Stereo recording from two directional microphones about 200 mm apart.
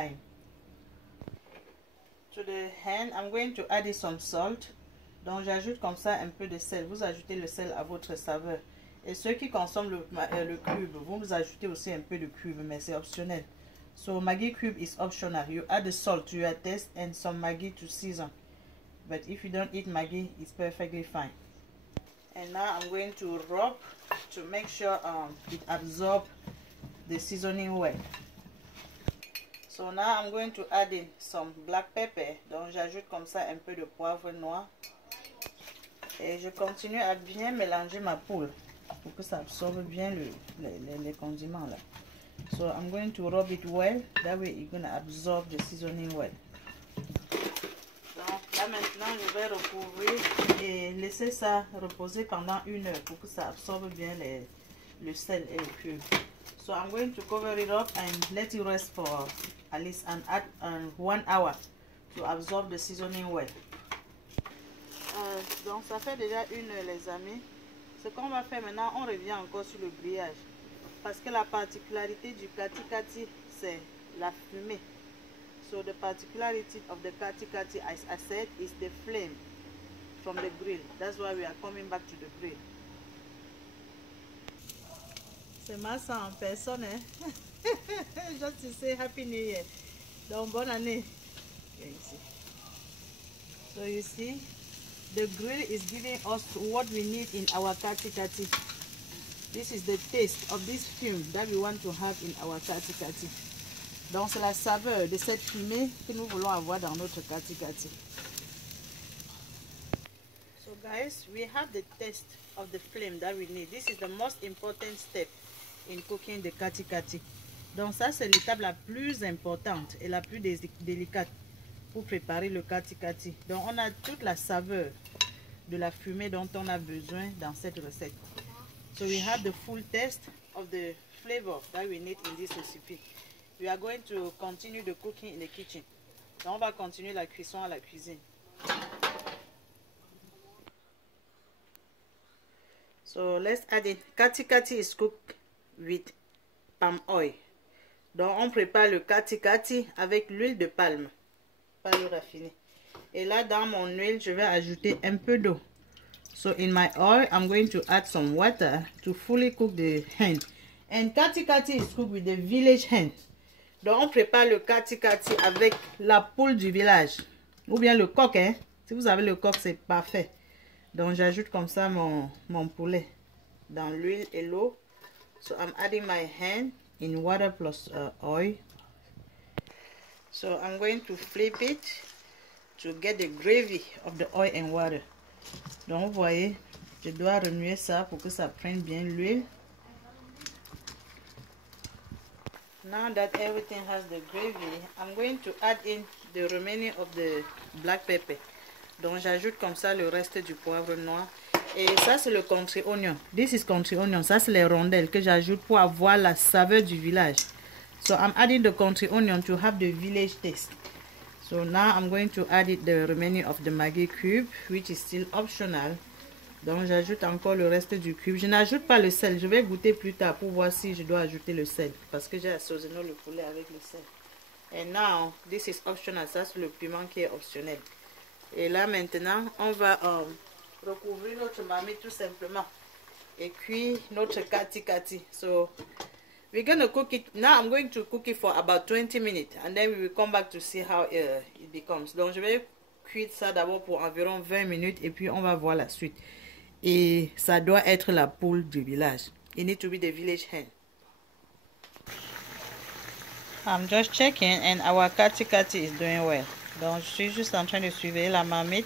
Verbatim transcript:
To the hen, I'm going to add some salt. Donc j'ajoute comme ça un peu de sel. Vous ajoutez le sel à votre saveur. Et ceux qui consomment le, euh, le cube, vous vous ajoutez aussi un peu de cube, mais c'est optionnel. So Maggi cube is optional. You add the salt to your taste and some Maggi to season. But if you don't eat Maggi, it's perfectly fine. And now I'm going to rub to make sure um, it absorbs the seasoning well. So now I'm going to add in some black pepper. Donc j'ajoute comme ça un peu de poivre noir. Et je continue à bien mélanger ma poule pour que ça absorbe bien le, les, les, les condiments là. So I'm going to rub it well. That way it's going to absorb the seasoning well. Donc là maintenant je vais recouvrir et laisser ça reposer pendant une heure pour que ça absorbe bien les, le sel et le cube. So I'm going to cover it up and let it rest for at least an at um, one hour to absorb the seasoning well. Euh, donc ça fait déjà une heure les amis. Ce qu'on va faire maintenant, on revient encore sur le grillage. Parce que la particularité du kati kati, c'est la fumée. So the particularity of the kati kati, as I said, is the flame from the grill. That's why we are coming back to the grill. C'est Massa en personne, hein? Just to say Happy New Year. Donc bonne année. So you see, the grill is giving us what we need in our kati kati. This is the taste of this fume that we want to have in our kati kati. Donc c'est la saveur de cette fumée que nous voulons avoir dans notre kati kati. So guys, we have the taste of the flame that we need. This is the most important step in cooking the kati kati. Donc ça c'est l'étape la plus importante et la plus dé délicate pour préparer le kati kati. Donc on a toute la saveur de la fumée dont on a besoin dans cette recette. So we have the full taste of the flavor that we need in this recipe. We are going to continue the cooking in the kitchen. Donc on va continuer la cuisson à la cuisine. So let's add it. Kati kati is cooked with palm oil. Donc on prépare le kati kati avec l'huile de palme, pas le raffiné. Et là dans mon huile, je vais ajouter un peu d'eau. So in my oil, I'm going to add some water to fully cook the hen. And kati kati is cooked with the village hen. Donc on prépare le kati kati avec la poule du village. Ou bien le coq, hein. Si vous avez le coq, c'est parfait. Donc j'ajoute comme ça mon, mon poulet dans l'huile et l'eau. So I'm adding my hen in water plus uh, oil. So I'm going to flip it to get the gravy of the oil and water. Donc vous voyez, je dois remuer ça pour que ça prenne bien l'huile. Now that everything has the gravy, I'm going to add in the remaining of the black pepper. Donc j'ajoute comme ça le reste du poivre noir. Et ça c'est le country onion. This is country onion. Ça c'est les rondelles que j'ajoute pour avoir la saveur du village. So I'm adding the country onion to have the village taste. So now I'm going to add it the remaining of the Maggi cube, which is still optional. Donc j'ajoute encore le reste du cube. Je n'ajoute pas le sel. Je vais goûter plus tard pour voir si je dois ajouter le sel. Parce que j'ai assaisonné le poulet avec le sel. And now, this is optional. Ça c'est le piment qui est optionnel. Et là maintenant, on va um, recouvrir notre marmite tout simplement. Et cuire notre kati kati. So, we're going to cook it. Now I'm going to cook it for about twenty minutes. And then we will come back to see how uh, it becomes. Donc je vais cuire ça d'abord pour environ vingt minutes. Et puis on va voir la suite. Et ça doit être la poule du village. It needs to be the village hen. I'm just checking and our kati kati is doing well. Donc je suis juste en train de suivre la marmite.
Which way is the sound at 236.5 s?
50° right (ahead or behind).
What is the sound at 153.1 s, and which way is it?
Speech, 50° right (ahead or behind).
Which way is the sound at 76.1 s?
20° right (ahead or behind).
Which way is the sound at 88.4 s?
Centre (ahead or behind).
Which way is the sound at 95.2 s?
10° left (ahead or behind).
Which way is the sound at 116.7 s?
10° left (ahead or behind).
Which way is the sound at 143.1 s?
45° right (ahead or behind).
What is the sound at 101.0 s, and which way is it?
Speech, 20° left (ahead or behind).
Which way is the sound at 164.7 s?
55° right (ahead or behind).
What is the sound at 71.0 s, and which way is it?
Speech, 5° right (ahead or behind).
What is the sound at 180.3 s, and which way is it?
Speech, 45° right (ahead or behind).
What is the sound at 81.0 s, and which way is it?
Speech, 5° right (ahead or behind).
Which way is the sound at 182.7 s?
45° right (ahead or behind).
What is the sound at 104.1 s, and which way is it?
Speech, 20° left (ahead or behind).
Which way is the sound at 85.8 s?
Centre (ahead or behind).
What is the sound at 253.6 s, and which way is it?
Speech, 5° right (ahead or behind).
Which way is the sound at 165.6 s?
60° right (ahead or behind).